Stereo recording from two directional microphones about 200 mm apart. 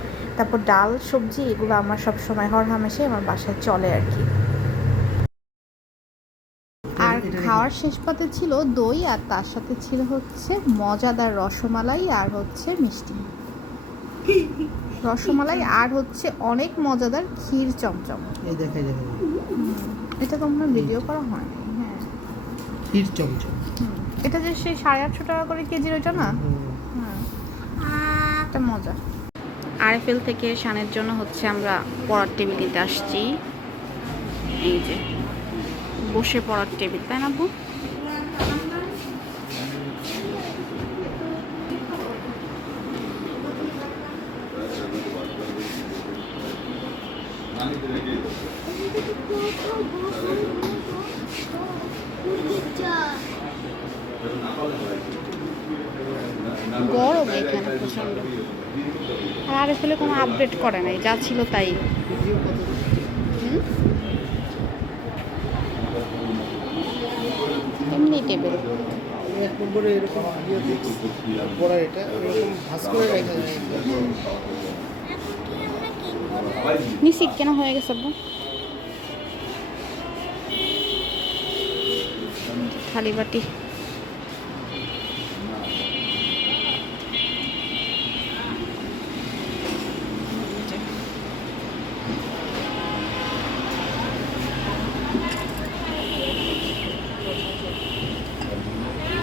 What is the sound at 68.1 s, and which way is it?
Speech, 20° right (ahead or behind).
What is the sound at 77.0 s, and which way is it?
A woman's voice, 25° right (ahead or behind).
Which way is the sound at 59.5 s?
5° right (ahead or behind).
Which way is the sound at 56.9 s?
Centre (ahead or behind).